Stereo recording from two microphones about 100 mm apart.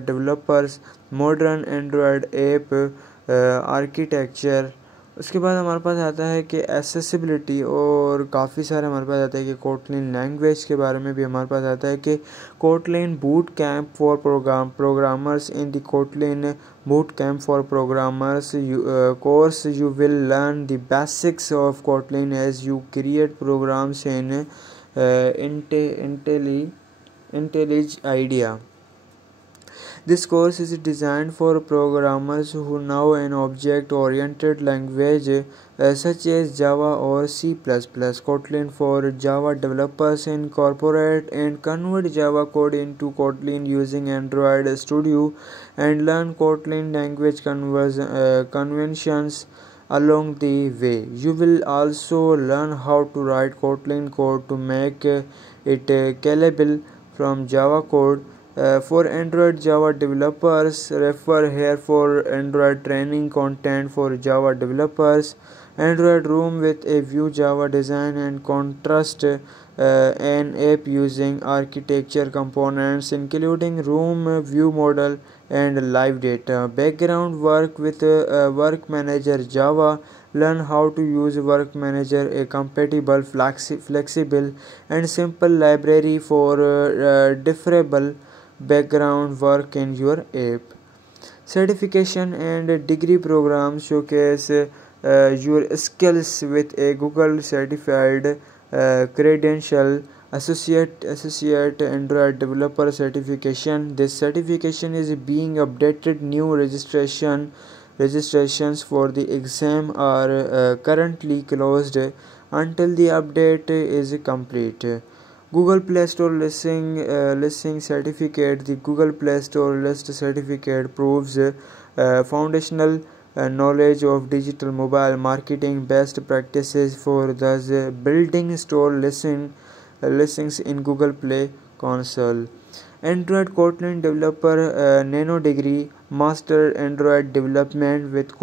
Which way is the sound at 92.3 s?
35° right (ahead or behind).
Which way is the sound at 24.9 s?
55° right (ahead or behind).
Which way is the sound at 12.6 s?
25° right (ahead or behind).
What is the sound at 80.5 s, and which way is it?
Speech, 25° right (ahead or behind).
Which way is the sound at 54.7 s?
45° right (ahead or behind).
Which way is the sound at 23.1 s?
35° right (ahead or behind).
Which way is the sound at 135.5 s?
35° right (ahead or behind).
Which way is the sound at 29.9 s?
30° right (ahead or behind).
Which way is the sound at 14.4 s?
35° right (ahead or behind).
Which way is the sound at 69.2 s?
40° right (ahead or behind).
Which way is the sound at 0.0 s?
30° right (ahead or behind).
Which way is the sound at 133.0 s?
25° right (ahead or behind).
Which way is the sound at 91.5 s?
30° right (ahead or behind).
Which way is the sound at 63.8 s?
20° right (ahead or behind).